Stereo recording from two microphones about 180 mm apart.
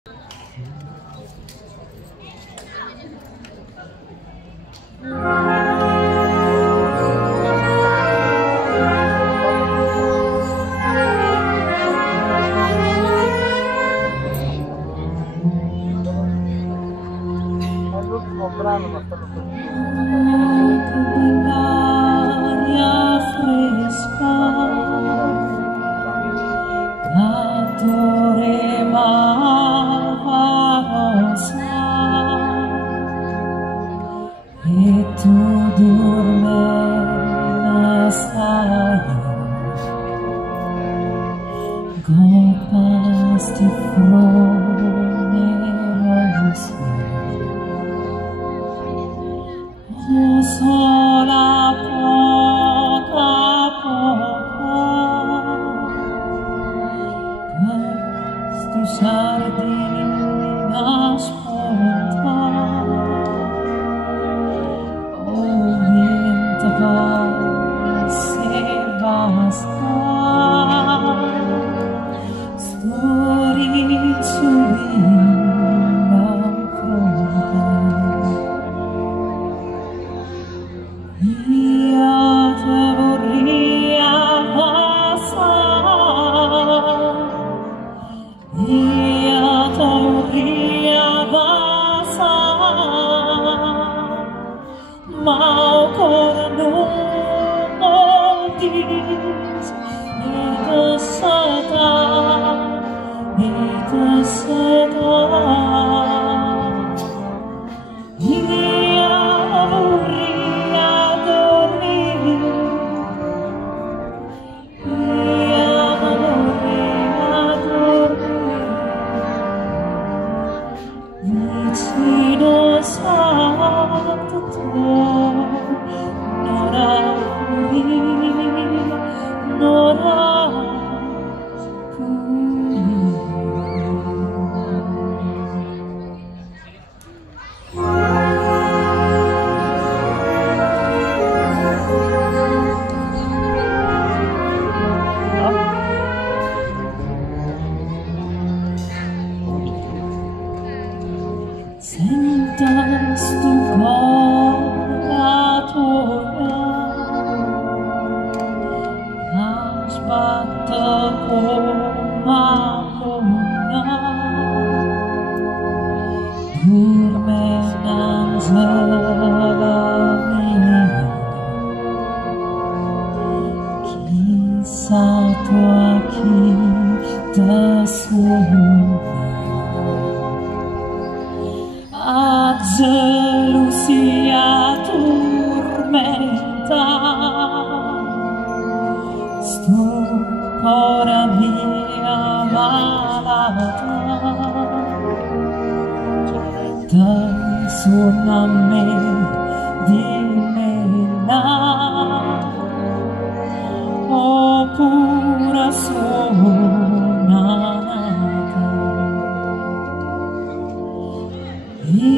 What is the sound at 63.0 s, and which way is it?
Music, 10° left (ahead or behind).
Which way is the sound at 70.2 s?
5° left (ahead or behind).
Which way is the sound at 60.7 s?
30° right (ahead or behind).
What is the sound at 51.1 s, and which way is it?
Music, 30° right (ahead or behind).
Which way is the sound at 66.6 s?
Centre (ahead or behind).